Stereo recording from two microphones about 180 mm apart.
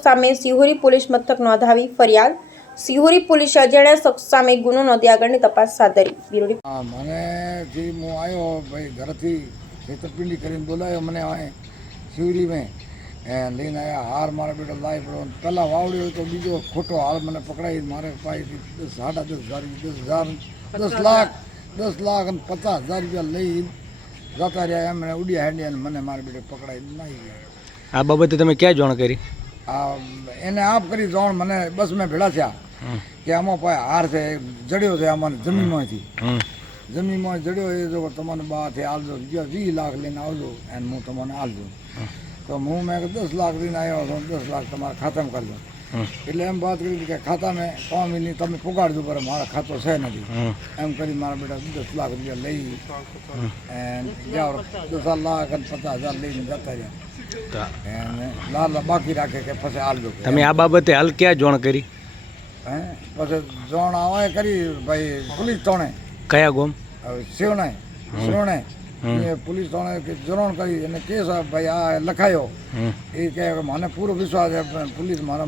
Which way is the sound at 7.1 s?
5° right (ahead or behind).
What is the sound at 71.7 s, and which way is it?
Speech, 5° right (ahead or behind).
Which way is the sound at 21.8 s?
25° right (ahead or behind).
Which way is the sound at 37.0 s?
10° right (ahead or behind).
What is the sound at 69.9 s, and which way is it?
Speech, 30° right (ahead or behind).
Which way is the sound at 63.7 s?
30° right (ahead or behind).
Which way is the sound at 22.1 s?
5° right (ahead or behind).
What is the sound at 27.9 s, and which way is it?
A man's voice, centre (ahead or behind).